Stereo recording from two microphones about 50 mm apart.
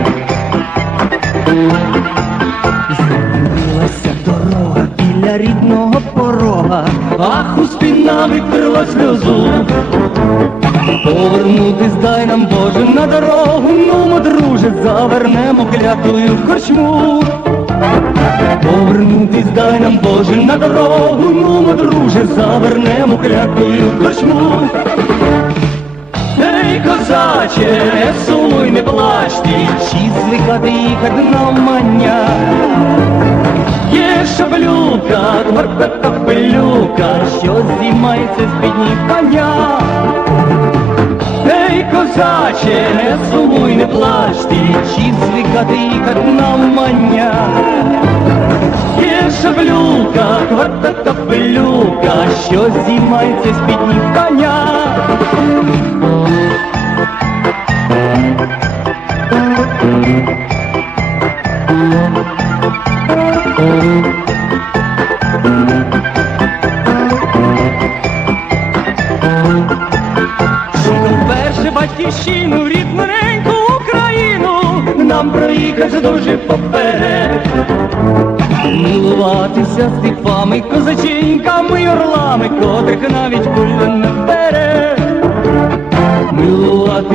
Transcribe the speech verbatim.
Юнилася дорога біля рідного порога, ах, у спина витерла сльозу. Повернутись дай нам, Боже, на дорогу, ну, друже, завернемо клятою в корчму. Повернутись дай нам, Боже, на дорогу, ну, друже, завернемо клятою в корчму. Ей, козаче, не сумуй, не плач ти, чи звикати їхати на мання. Є шаблюка, горбета пилюка, що здіймається з підніг коня. Ей, козаче, не сумуй, не плач ти, чи звикати їхати на мання. Є шаблюка, горбета пилюка, що здіймається з підніг коня. Вперше батьківщину, рідну неньку Україну, нам проїхать дуже поперед. Милуватися степами, козаченьками, орлами, котрих навіть куля не вперед.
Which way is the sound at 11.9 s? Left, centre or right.
Left.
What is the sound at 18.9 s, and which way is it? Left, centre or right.
Music, left.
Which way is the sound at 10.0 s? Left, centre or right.
Centre.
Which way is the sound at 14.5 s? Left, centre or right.
Left.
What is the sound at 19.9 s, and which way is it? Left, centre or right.
Music, centre.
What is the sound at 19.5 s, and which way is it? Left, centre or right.
Music, centre.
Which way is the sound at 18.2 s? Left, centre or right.
Centre.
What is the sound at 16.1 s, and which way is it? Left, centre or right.
Music, left.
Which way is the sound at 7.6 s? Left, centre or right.
Left.